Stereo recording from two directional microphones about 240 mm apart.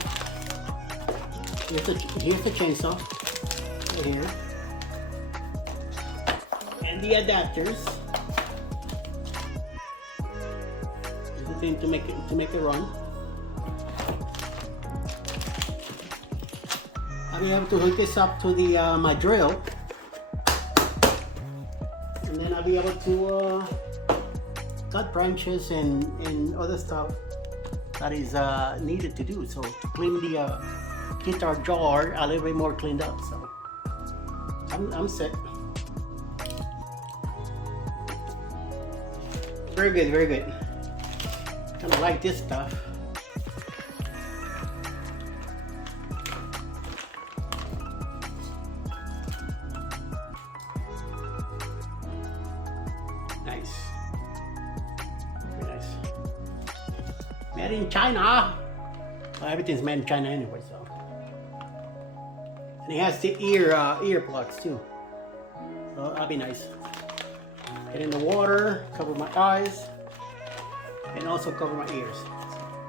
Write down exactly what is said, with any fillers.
Here's the, here's the chainsaw. Right here. And the adapters. The thing to make it to make it run. I'll be able to hook this up to the uh, my drill. And then I'll be able to uh, cut branches and, and other stuff that is uh, needed to do. So to clean the uh, guitar jar a little bit more cleaned up. So I'm, I'm set. Very good, very good. Kind of like this stuff. Nice. Very nice. Made in China. Well, everything's made in China anyway, so. And it has the ear uh, ear plugs too. So that'll be nice. Get in the water, cover my eyes, and also cover my ears.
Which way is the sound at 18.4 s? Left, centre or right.
Centre.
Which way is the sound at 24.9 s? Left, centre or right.
Centre.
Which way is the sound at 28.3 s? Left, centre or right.
Centre.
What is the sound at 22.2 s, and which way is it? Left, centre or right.
Speech, centre.